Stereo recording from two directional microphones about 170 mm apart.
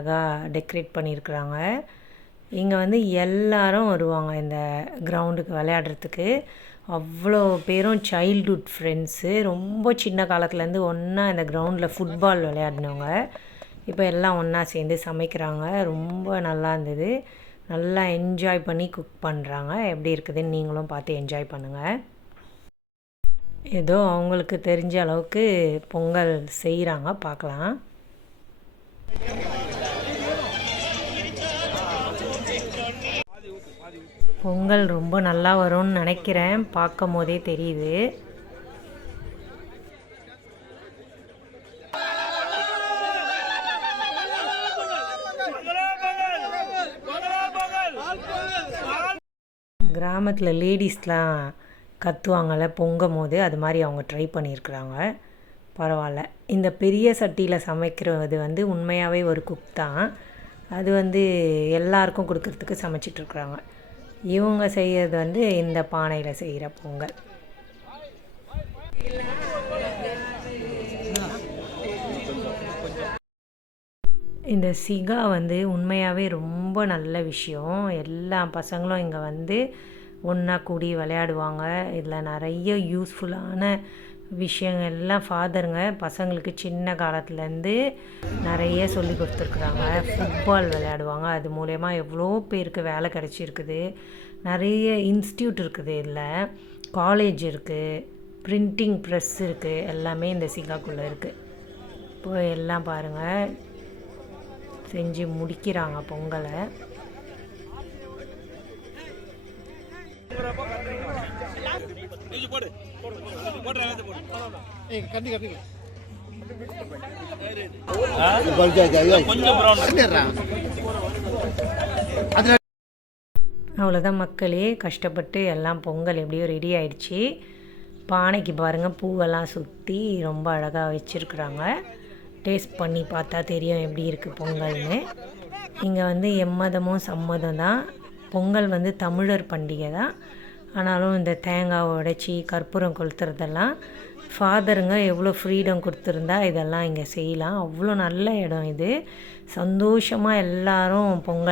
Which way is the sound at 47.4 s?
10° right (ahead or behind).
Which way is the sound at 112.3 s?
40° right (ahead or behind).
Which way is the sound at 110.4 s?
15° right (ahead or behind).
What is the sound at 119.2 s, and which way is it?
A man's voice, 35° right (ahead or behind).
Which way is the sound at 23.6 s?
20° left (ahead or behind).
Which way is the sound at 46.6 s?
20° right (ahead or behind).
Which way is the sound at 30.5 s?
40° right (ahead or behind).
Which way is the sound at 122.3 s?
60° left (ahead or behind).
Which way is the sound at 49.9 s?
15° left (ahead or behind).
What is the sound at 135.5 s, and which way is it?
Speech, 15° left (ahead or behind).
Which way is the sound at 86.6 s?
10° left (ahead or behind).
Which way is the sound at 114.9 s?
30° left (ahead or behind).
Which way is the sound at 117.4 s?
45° right (ahead or behind).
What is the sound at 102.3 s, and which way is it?
Speech, 10° left (ahead or behind).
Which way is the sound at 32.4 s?
45° right (ahead or behind).